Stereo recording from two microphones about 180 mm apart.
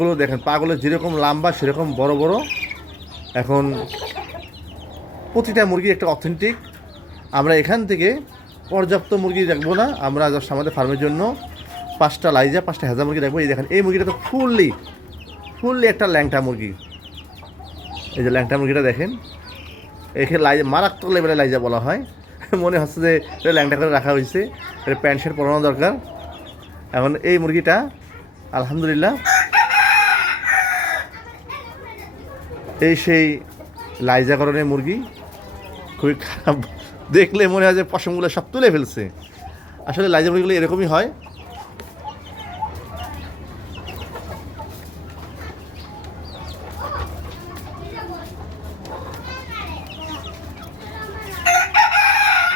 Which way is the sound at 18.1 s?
5° right (ahead or behind).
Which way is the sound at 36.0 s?
5° right (ahead or behind).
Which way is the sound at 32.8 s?
15° right (ahead or behind).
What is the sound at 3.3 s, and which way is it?
A man's voice, 15° right (ahead or behind).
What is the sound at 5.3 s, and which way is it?
A man's voice, 15° right (ahead or behind).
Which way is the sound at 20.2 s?
10° right (ahead or behind).